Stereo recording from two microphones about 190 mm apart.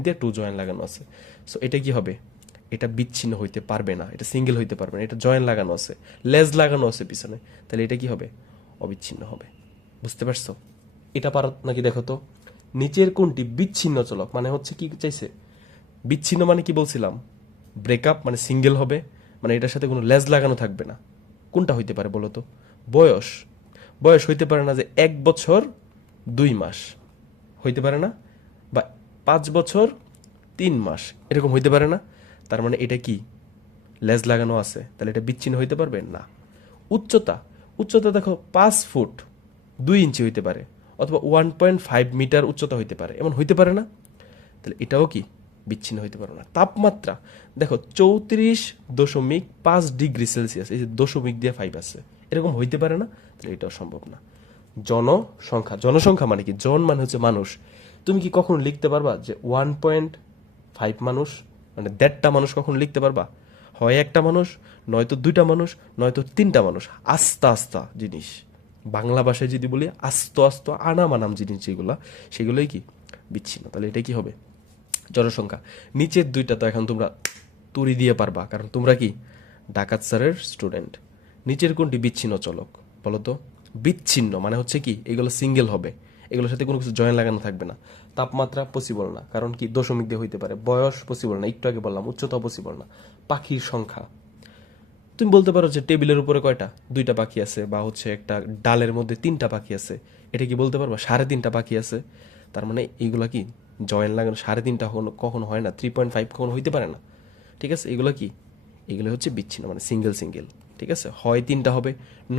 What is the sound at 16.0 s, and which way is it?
Speech, 40° left (ahead or behind).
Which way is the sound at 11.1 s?
30° left (ahead or behind).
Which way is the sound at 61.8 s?
40° left (ahead or behind).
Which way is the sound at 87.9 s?
25° left (ahead or behind).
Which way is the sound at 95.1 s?
45° left (ahead or behind).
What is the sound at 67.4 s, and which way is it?
Speech, 50° left (ahead or behind).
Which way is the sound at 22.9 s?
45° left (ahead or behind).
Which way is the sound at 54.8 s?
20° left (ahead or behind).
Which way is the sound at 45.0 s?
50° left (ahead or behind).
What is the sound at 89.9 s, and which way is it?
Speech, 15° left (ahead or behind).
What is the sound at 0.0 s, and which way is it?
Speech, 40° left (ahead or behind).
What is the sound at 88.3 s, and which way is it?
Speech, 20° left (ahead or behind).